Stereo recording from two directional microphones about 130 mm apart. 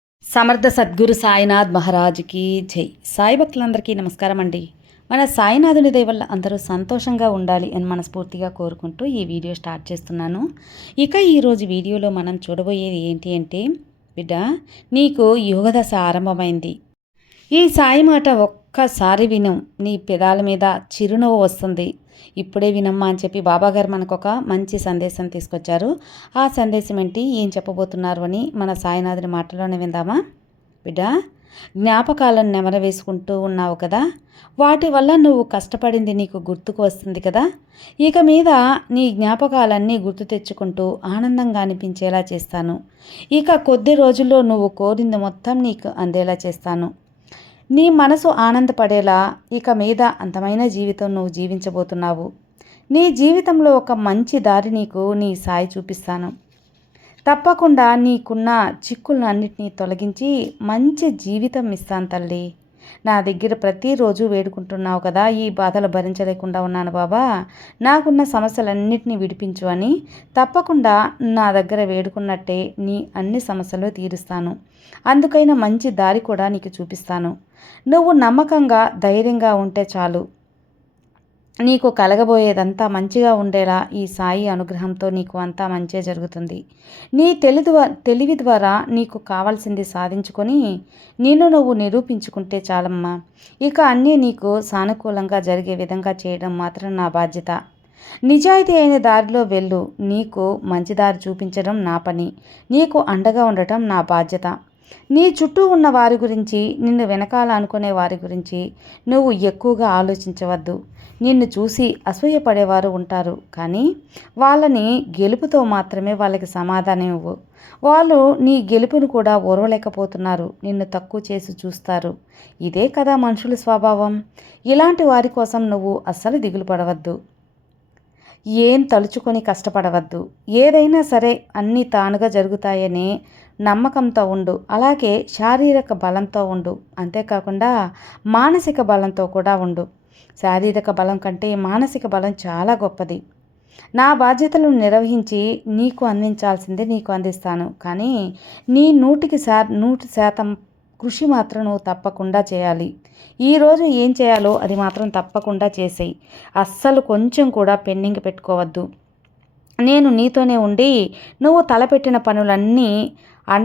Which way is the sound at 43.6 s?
60° left (ahead or behind).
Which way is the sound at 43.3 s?
40° left (ahead or behind).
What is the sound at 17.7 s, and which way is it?
A woman's voice, 45° left (ahead or behind).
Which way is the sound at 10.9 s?
50° left (ahead or behind).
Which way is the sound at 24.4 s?
20° left (ahead or behind).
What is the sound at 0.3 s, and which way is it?
Speech, 20° left (ahead or behind).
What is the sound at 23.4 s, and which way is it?
A woman's voice, 35° left (ahead or behind).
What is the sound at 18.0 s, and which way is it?
A woman's voice, 60° left (ahead or behind).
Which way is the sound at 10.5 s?
30° left (ahead or behind).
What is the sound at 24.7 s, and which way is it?
A woman's voice, 30° left (ahead or behind).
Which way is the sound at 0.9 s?
40° left (ahead or behind).